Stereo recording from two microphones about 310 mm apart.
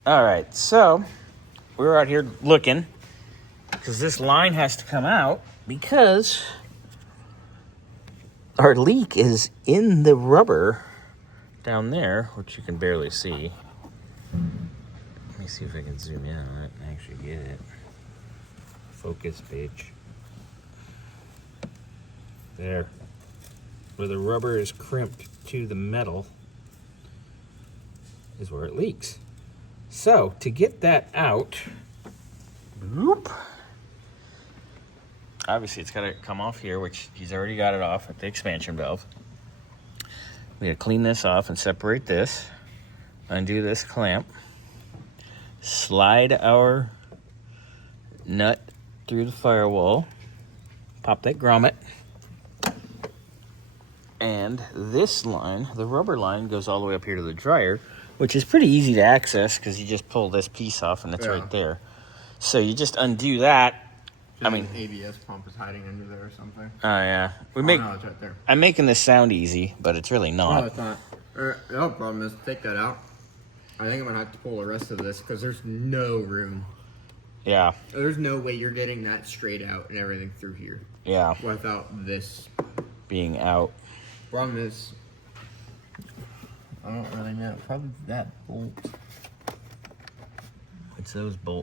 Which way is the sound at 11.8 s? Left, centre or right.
Centre.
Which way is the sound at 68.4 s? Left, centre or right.
Right.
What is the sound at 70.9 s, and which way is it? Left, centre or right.
Speech, centre.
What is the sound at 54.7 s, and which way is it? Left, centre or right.
Speech, centre.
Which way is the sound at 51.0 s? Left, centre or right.
Right.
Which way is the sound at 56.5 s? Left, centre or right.
Centre.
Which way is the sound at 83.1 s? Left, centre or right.
Right.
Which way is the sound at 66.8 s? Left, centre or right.
Centre.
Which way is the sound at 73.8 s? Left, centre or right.
Right.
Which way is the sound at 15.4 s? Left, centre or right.
Right.